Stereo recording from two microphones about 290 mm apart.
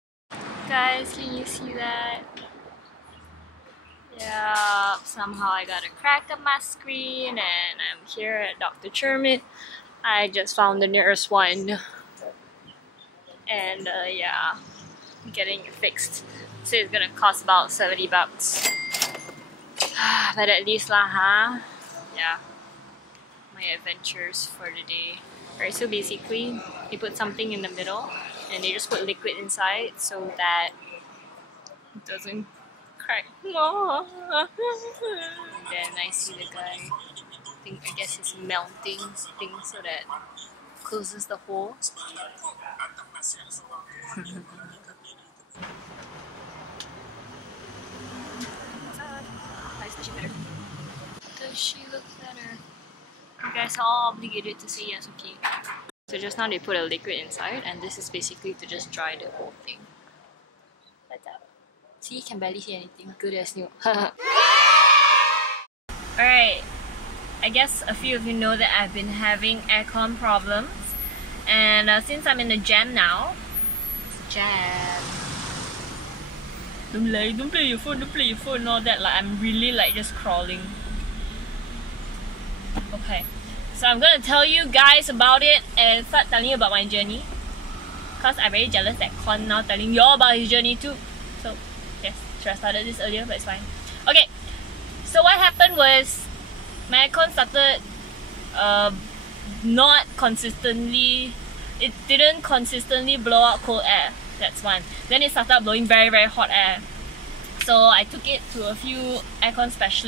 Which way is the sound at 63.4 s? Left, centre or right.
Centre.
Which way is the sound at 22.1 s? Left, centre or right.
Centre.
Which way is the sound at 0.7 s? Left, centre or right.
Centre.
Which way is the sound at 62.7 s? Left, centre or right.
Left.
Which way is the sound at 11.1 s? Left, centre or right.
Centre.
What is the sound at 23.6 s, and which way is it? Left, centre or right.
Speech, centre.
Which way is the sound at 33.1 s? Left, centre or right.
Centre.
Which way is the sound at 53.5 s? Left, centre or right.
Centre.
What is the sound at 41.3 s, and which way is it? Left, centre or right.
Speech, centre.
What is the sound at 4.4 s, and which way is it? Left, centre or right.
A woman's voice, centre.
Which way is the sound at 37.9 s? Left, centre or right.
Centre.